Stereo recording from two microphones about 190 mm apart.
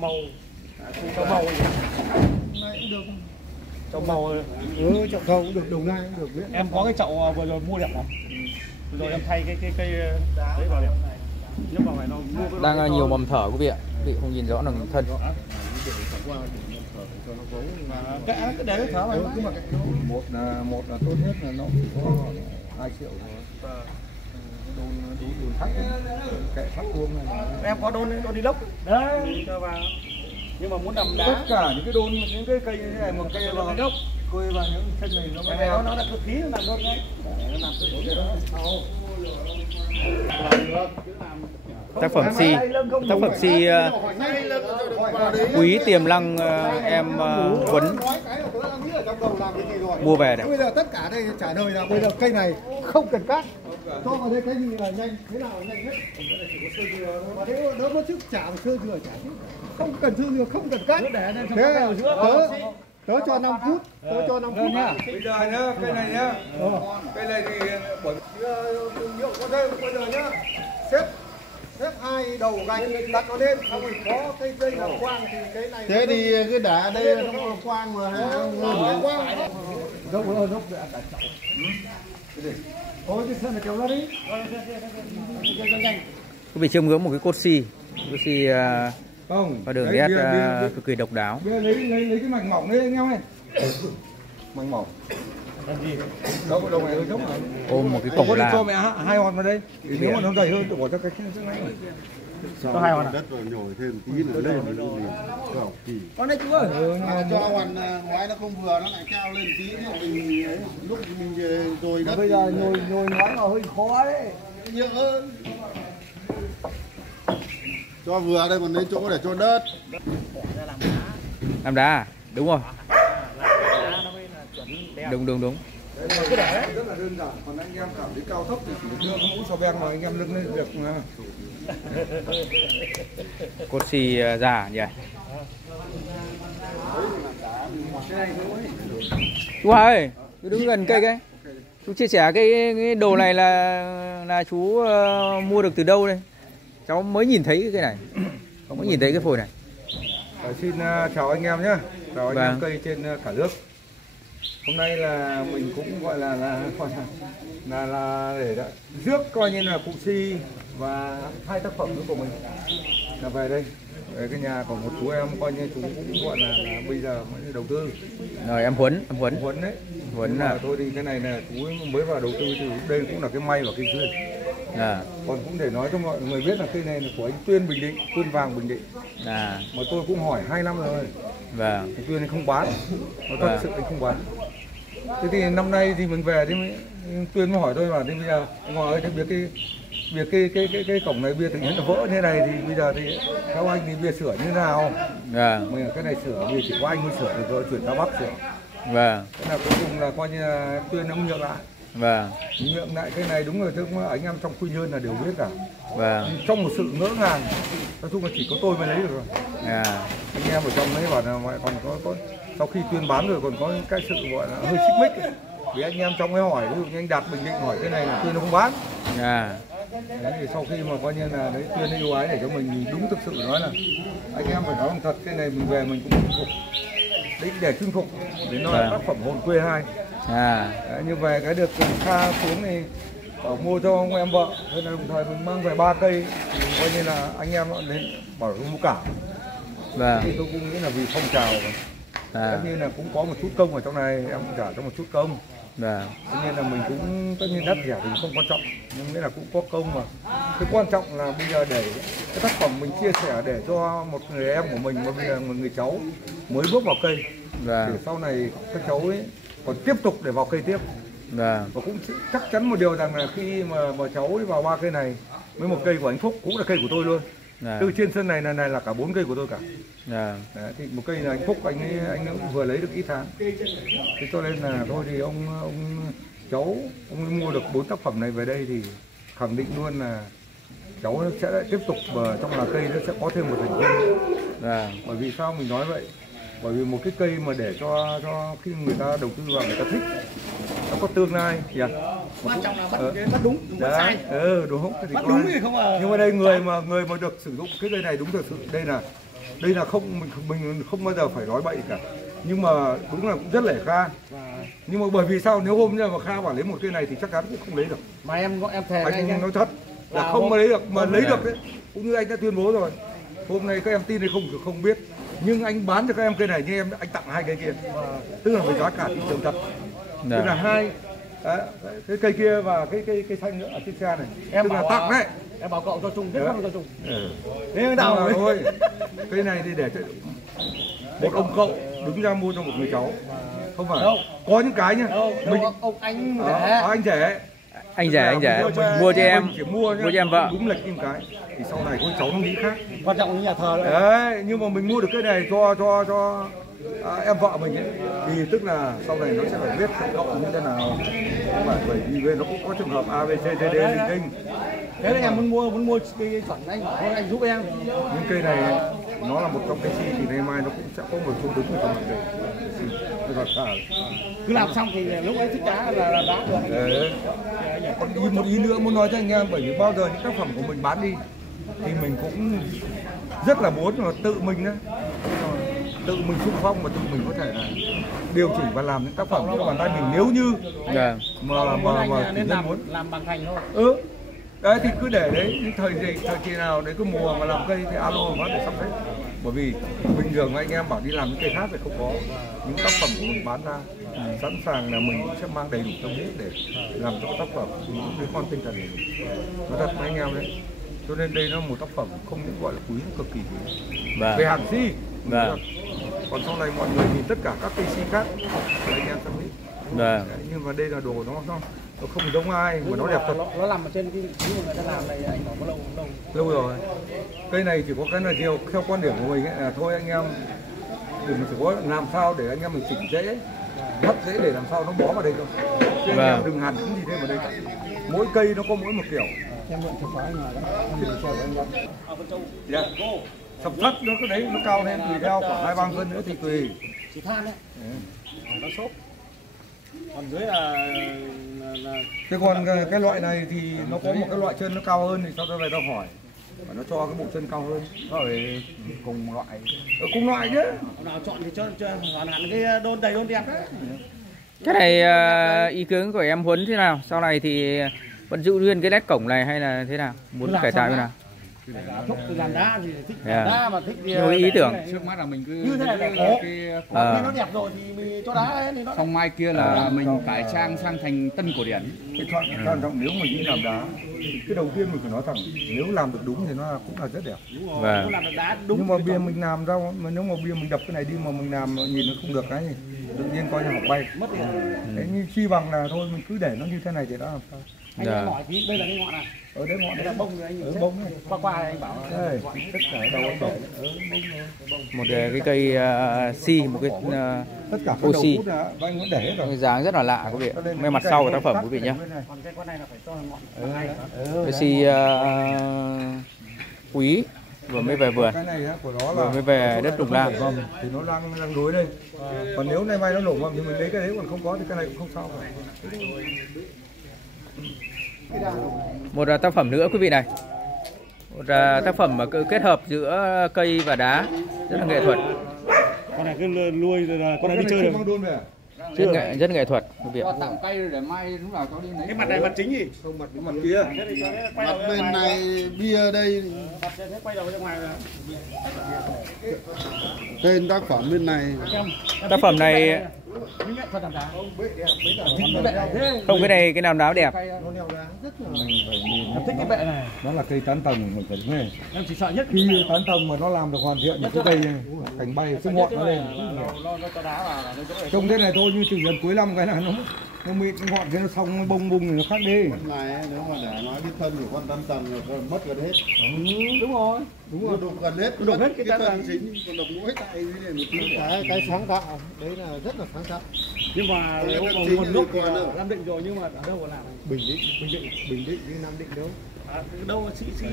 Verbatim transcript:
Màu à, không cho màu gì này cũng được. Chậu màu ừ, chậu thầu cũng được, đồng nai cũng được. Em có cái chậu vừa rồi mua đẹp lắm. Vừa rồi em thay cái cái cây đấy vào đẹp. Nhưng mà phải nó mua đang cái nhiều mầm thở quý vị ạ. Quý vị không nhìn rõ đường thân. Cái cái đấy thở mà một là một là tốt nhất là nó có hai triệu rồi. Đôn đủ đồn thắt kệ phát vuông này. Em có đôn đôn đi lốc đấy cho vào. Nhưng mà muốn đầm đá tất cả những cái đôn những cái cây như này một cây vào gốc quây vào những chân này nó mới nó nó cực khí nó làm đôn đấy. Nó làm cái đó. Tác phẩm si tác phẩm si uh, quý tiềm năng uh, em uh, Huấn mua về đấy. Bây giờ tất cả đây trả lời là bây giờ cây này không cần cắt, cho vào đây cái gì là nhanh, thế nào là nhanh hết. Và thế nó có sức trả một sơ dừa trả chứ, không cần sơ dừa, không cần cắt. Thế tớ tớ cho năm phút, tớ cho năm phút nhá. Bây giờ nhá, cây này nhá, cây này thì bởi liệu có đây bây giờ nhá, xếp xếp hai đầu gạch đặt nó lên, xong rồi có cây dây làm quang thì cái này. Thế thì cái đá đây nó có quang mà nó quang. Dốc ơi dốc để cả chậu. Thôi thì xem là kéo ra đi. Quý vị chiêm ngưỡng một cái cốt si, cốt si không và đường nét uh, cực kỳ độc đáo. Lấy lấy lấy cái mảnh mỏng đấy anh em ơi. Mảnh mỏng. Đâu đâu này hơi giống rồi. Ôm một cái cổng là cho mẹ hai hòn vào đây. Nếu mà nó dày hơn tôi bỏ cho cái chiếc này. Cho hai hòn đất rồi nhồi thêm tí nữa đây nó cọc kỳ. Con này chú ơi. Cho hòn ngoái nó không vừa nó lại cao lên tí mình lúc mình rồi đất. Bây giờ nhồi nhồi ngoái vào hơi khó đấy. Nhớ hơn. Cho vừa đây còn lấy chỗ để cho đất. Làm đá à? Đúng rồi. Đúng đúng đúng. Cái đá rất là đơn giản, còn anh em cảm thấy cao thấp thì chỉ đưa mũ so beng mà anh em lưng lên được. Cốt xì già nhỉ. Chú ơi, chú đứng gần cây cái. Chú chia sẻ cái, cái đồ này là là chú uh, mua được từ đâu đây? Cháu mới nhìn thấy cái này, không có nhìn thấy cái phổi này. Xin uh, chào anh em nhé, chào anh vâng. em cây trên uh, cả nước. Hôm nay là mình cũng gọi là là là, là để đó, rước coi như là cụ Si và hai tác phẩm nữa của mình là về đây, về cái nhà của một chú em, coi như chú cũng gọi là, là bây giờ mới đầu tư. Rồi em Huấn, em Huấn. Huấn đấy. Huấn là tôi đi cái này là chú mới vào đầu tư thì đây cũng là cái may và cái duyên. À. Còn cũng để nói cho mọi người biết là cây này là của anh Tuyên Bình Định, Tuyên Vàng Bình Định. À. Mà tôi cũng hỏi hai năm rồi. Và anh Tuyên anh không bán, mà thật à. sự anh không bán. Thế thì năm nay thì mình về thì Tuyên mới hỏi tôi là thế bây giờ anh Hòa ơi, biết cái việc cái cái cái cái cổng này bia tự nhiên nó vỡ như này thì bây giờ thì các anh thì bia sửa như thế nào? À. Mình cái này sửa bia chỉ có anh mới sửa được rồi, chuyển ra Bắc sửa. Và cái là cuối cùng là coi như là Tuyên nó nhượng lại. Và nhượng lại cái này đúng rồi, tức là anh em trong Quy Nhơn là đều biết cả. Và trong một sự ngỡ ngàng, nói chung là chỉ có tôi mới lấy được rồi. À. Anh em ở trong đấy bảo là còn có, có sau khi Tuyên bán rồi còn có cái sự gọi là hơi xích mích ấy. Vì anh em trong cái hỏi, ví dụ như anh Đạt Bình Định hỏi cái này là Tuyên nó không bán. À. Đấy, thì sau khi mà coi như là đấy Tuyên yêu ái để cho mình, đúng thực sự nói là anh em phải nói thật, cái này mình về mình cũng chinh phục, đấy để chinh phục để nó là tác phẩm hồn quê hai. À. Đấy, như về cái được Kha xuống này bảo mua cho ông em vợ, thế là đồng thời mình mang về ba cây thì coi như là anh em nó đến bảo mua cả. Và thì tôi cũng nghĩ là vì phong trào mà. À. Tất nhiên là cũng có một chút công ở trong này, em cũng trả cho một chút công. Dạ. Tất nhiên là mình cũng tất nhiên đắt rẻ thì không quan trọng, nhưng nghĩa là cũng có công mà. Cái quan trọng là bây giờ để cái tác phẩm mình chia sẻ để cho một người em của mình, một người, một người cháu mới bước vào cây. Dạ. Để sau này các cháu ấy còn tiếp tục để vào cây tiếp. Dạ. Và cũng chắc chắn một điều rằng là khi mà, mà cháu ấy vào ba cây này với một cây của anh Phúc cũng là cây của tôi luôn. Dạ. Từ trên sân này này, này là cả bốn cây của tôi cả. Dạ. Đấy, thì một cây là anh Phúc anh ấy, anh ấy vừa lấy được ít tháng, thế cho nên là thôi thì ông ông cháu ông ấy mua được bốn tác phẩm này về đây thì khẳng định luôn là cháu sẽ tiếp tục vào trong là cây nó sẽ có thêm một thành viên. Dạ. Bởi vì sao mình nói vậy? Bởi vì một cái cây mà để cho cho khi người ta đầu tư vào người ta thích, nó có tương lai kìa. Yeah. Quan trọng là bắt, ờ. bắt đúng, đúng bắt sai. Ừ, đúng. Thì bắt đúng thì không à. Nhưng mà đây người mà người mà được sử dụng cái cây này đúng thật sự đây là đây là không mình mình không bao giờ phải nói bậy cả. Nhưng mà đúng là cũng rất lẻ Kha. Nhưng mà bởi vì sao, nếu hôm nay mà Kha bảo lấy một cây này thì chắc chắn cũng không lấy được. Mà em em thề anh, anh nói thật là không mà lấy được, mà lấy được đấy. Cũng như anh đã tuyên bố rồi. Hôm nay các em tin hay không thì không biết. Nhưng anh bán cho các em cây này như em anh tặng hai cây kia. Tức là phải giá cả thị trường thật. Tức là hai đấy, cái cây kia và cái cây cây xanh nữa ở trên xe này. Em bảo là tặng đấy. Em bảo cậu cho Trung biết không cho Trung. Ừ. Thế nào thôi. Cây này thì để cho một ông cậu đứng ra mua cho một người cháu. Không phải. Đâu. Có những cái nhá. Đâu. Mình ông, ông anh rẻ. À, anh rẻ. Anh rẻ anh rẻ. Mua cho em. Chỉ mua cho em vợ. Đúng lệch những cái thì sau này con cháu nó nghĩ khác. Quan trọng như nhà thờ đấy. Đấy, nhưng mà mình mua được cái này cho cho cho à, em vợ mình ấy, thì tức là sau này nó sẽ phải biết cậu như thế nào. Không phải bởi vì nó cũng có trường hợp A B C D D linh tinh. Thế là em muốn mua muốn mua cây chuẩn anh bảo anh giúp em. Những cây này nó là một trong cái chi thì ngày mai nó cũng sẽ có một số đứng ở trong này. Cứ làm xong thì lúc ấy thích giá là là giá được. Đấy. Còn một ý nữa muốn nói cho anh em, bởi vì bao giờ những tác phẩm của mình bán đi thì mình cũng rất là muốn là tự mình đấy, tự mình xung phong và tự mình có thể là điều chỉnh và làm những tác phẩm cho bàn tay mình nếu như yeah. mà mà mà nên làm muốn làm bằng thành thôi. Ừ. Đấy thì cứ để đấy những thời gì thời kỳ nào đấy cứ mùa mà làm cây thì alo nó để sắp hết. Bởi vì bình thường anh em bảo đi làm những cây khác thì không có, những tác phẩm của mình bán ra ừ. sẵn sàng là mình sẽ mang đầy đủ tâm huyết để làm cho tác phẩm những đứa con tinh thần của mình. Nó thật với anh em đấy. Cho nên đây nó một tác phẩm không những gọi là quý, cực kỳ quý. Vâng. Về hàng si. Vâng. Còn sau này mọi người nhìn tất cả các cây si khác thì anh em sẽ biết. Vâng. Đấy, nhưng mà đây là đồ nó nó nó không giống ai mà nó đẹp thật. Nó, nó nằm ở trên cái thứ mà người ta làm này anh bảo có lâu lâu. Lâu rồi. Cây này chỉ có cái là nhiều theo quan điểm của mình ấy, là thôi anh em đừng chỉ có làm sao để anh em mình chỉnh dễ, hấp dễ để làm sao nó bó vào đây thôi. Chứ anh em đừng hàn những gì thêm vào đây cả. Mỗi cây nó có mỗi một kiểu. Em mượn chìa khóa ngoài đó. Em để xe của anh em. À con trâu. Dạ. Sầm sắt nó cái đấy nó cao lên tùy theo khoảng hai ba cân nữa thì tùy. Chỉ than đấy. Nó xốp. Còn dưới là, là thế còn cái, cái loại này thì nó có một cái loại chân nó cao hơn thì sau đó về tao hỏi và nó cho cái bộ chân cao hơn nó phải cùng loại ở cùng loại chứ nào chọn thì cho cho hẳn hẳn cái đôn đầy đôn đẹp đấy. Cái này uh, ý kiến của em Huấn thế nào, sau này thì vẫn giữ nguyên cái nét cổng này hay là thế nào, muốn cải tạo như nào? Thích làm đá thì thích làm đá mà thích nhiều ý tưởng. Trước mắt là mình cứ như thế này là có. Khi nó đẹp rồi thì mình cho đá thì nó. Xong mai kia là à, mình cải trang sang thành tân cổ điển. Cái chọn quan trọng nếu mà nghĩ làm đá, cái đầu tiên mình phải nói thẳng, nếu làm được đúng thì nó cũng là rất đẹp. Vâng. Làm được đá đúng. Nhưng mà bia mình làm ra mà nếu mà bia mình đập cái này đi mà mình làm nhìn nó không được cái gì, tự nhiên coi như học bay. Mất đi. Thế như chi bằng là thôi mình cứ để nó như thế này thì đã làm sao. Anh dạ. hỏi tí, đây là cái ngọn này. Ở đấy ngọn đây là bông rồi anh nhìn. Bông này. Qua qua anh bảo đây, tất cả đầu anh để. Ừ, bông một cái cây uh, si, một cái uh, tất cả các oxy. Đầu là anh vẫn để hết rồi. Cái dáng rất là lạ quý vị. Ngay mặt sau của tác phẩm quý vị nhé. Còn cái con này là phải cho ngọn. Ừ, cái si uh, quý vừa mới về vườn, cái này của nó là vừa mới về đất Đồng Lam thì nó đang đang đối đây. Còn nếu nay mai nó nổ mầm thì mình lấy cái đấy, còn không có thì cái này cũng không sao cả. Một tác phẩm nữa quý vị này, một tác phẩm mà kết hợp giữa cây và đá rất là nghệ thuật. Con này cứ nuôi rồi, con này đi chơi được. Rất nghệ, rất nghệ thuật quý vị. Tặng cây rồi để mai lúc nào cháu đi lấy. Cái mặt này mặt chính gì? Không, mặt mặt kia. Mặt bên này bia đây. Quay đầu ra ngoài rồi. Tên tác phẩm bên này. Tác phẩm này không, cái này cái làm đá đẹp. Mình thích cái bệ này. Nó là cây tán tầng mình phải nghe. Em chỉ sợ nhất khi tán tầng mà nó làm được hoàn thiện cái cây cành bay cái ngọn nó lên. Trông thế này thôi, như từ gần cuối năm cái là nó nó mịn ngọn cái nó xong nó bông bung thì nó khác đi. Này nếu mà để nói cái thân của con tán tầng rồi mất gần hết. Ừ, đúng rồi. Đúng rồi, đục gần hết, đục hết cái tán tầng chính, còn đục mỗi tại cái này một cái cái sáng tạo, đấy là rất là sáng tạo. Nhưng mà nếu còn một lúc Nam Định rồi nhưng mà ở đâu có làm? Bình Định, Bình Định, Bình Định nhưng Nam Định đâu? À, đâu sĩ sĩ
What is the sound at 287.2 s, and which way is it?
Speech, 10° right (ahead or behind).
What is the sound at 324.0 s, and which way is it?
Speech, 5° right (ahead or behind).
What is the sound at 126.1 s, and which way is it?
Speech, 50° right (ahead or behind).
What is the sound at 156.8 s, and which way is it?
A man's voice, 10° right (ahead or behind).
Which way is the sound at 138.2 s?
60° right (ahead or behind).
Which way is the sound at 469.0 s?
60° left (ahead or behind).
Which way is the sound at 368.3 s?
30° right (ahead or behind).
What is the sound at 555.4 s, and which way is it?
Speech, 45° right (ahead or behind).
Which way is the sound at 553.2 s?
35° right (ahead or behind).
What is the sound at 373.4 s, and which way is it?
Speech, centre (ahead or behind).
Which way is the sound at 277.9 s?
10° right (ahead or behind).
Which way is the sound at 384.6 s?
Centre (ahead or behind).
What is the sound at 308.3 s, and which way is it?
A man's voice, 15° right (ahead or behind).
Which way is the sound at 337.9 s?
10° left (ahead or behind).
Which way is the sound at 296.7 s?
5° left (ahead or behind).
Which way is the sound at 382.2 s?
15° right (ahead or behind).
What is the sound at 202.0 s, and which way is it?
Speech, 15° left (ahead or behind).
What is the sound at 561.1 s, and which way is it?
Speech, 50° right (ahead or behind).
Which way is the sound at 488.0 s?
5° left (ahead or behind).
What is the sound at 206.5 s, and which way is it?
Speech, 10° right (ahead or behind).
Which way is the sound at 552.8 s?
15° right (ahead or behind).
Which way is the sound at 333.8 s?
20° right (ahead or behind).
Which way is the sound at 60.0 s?
45° right (ahead or behind).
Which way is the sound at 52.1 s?
60° left (ahead or behind).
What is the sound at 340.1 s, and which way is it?
Speech, 10° left (ahead or behind).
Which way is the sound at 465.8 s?
15° right (ahead or behind).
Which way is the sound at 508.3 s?
35° left (ahead or behind).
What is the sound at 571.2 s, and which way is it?
Speech, 45° left (ahead or behind).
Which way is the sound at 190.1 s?
5° right (ahead or behind).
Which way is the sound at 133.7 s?
10° left (ahead or behind).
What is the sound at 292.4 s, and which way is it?
A man's voice, 55° right (ahead or behind).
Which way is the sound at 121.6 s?
5° left (ahead or behind).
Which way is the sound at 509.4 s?
10° left (ahead or behind).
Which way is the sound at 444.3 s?
25° left (ahead or behind).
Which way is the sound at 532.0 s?
70° left (ahead or behind).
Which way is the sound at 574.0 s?
60° right (ahead or behind).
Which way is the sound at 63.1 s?
50° right (ahead or behind).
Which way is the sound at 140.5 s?
20° left (ahead or behind).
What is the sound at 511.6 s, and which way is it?
Speech, 25° left (ahead or behind).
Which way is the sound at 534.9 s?
75° left (ahead or behind).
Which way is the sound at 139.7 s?
10° left (ahead or behind).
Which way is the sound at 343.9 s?
5° right (ahead or behind).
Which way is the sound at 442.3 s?
55° left (ahead or behind).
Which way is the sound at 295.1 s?
60° right (ahead or behind).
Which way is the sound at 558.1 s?
50° right (ahead or behind).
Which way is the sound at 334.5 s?
10° right (ahead or behind).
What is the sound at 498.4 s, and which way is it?
Speech, 40° right (ahead or behind).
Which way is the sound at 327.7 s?
15° right (ahead or behind).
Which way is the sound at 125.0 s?
5° left (ahead or behind).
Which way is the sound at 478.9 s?
10° left (ahead or behind).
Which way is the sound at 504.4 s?
15° left (ahead or behind).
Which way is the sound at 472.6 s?
5° left (ahead or behind).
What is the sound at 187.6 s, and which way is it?
Speech, 5° right (ahead or behind).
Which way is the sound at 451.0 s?
60° right (ahead or behind).